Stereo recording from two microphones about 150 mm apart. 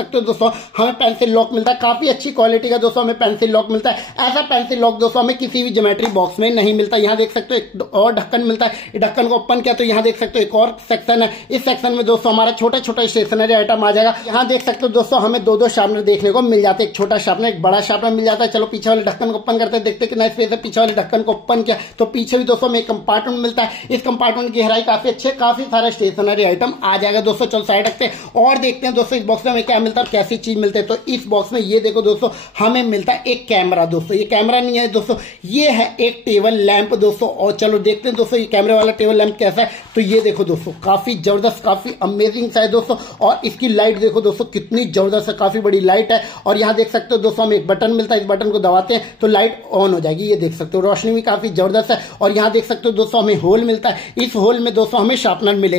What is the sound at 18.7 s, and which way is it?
Speech, 30° left (ahead or behind).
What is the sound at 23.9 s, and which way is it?
Speech, 45° left (ahead or behind).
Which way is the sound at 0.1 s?
40° left (ahead or behind).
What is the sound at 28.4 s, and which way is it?
Speech, 55° left (ahead or behind).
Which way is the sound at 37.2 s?
50° left (ahead or behind).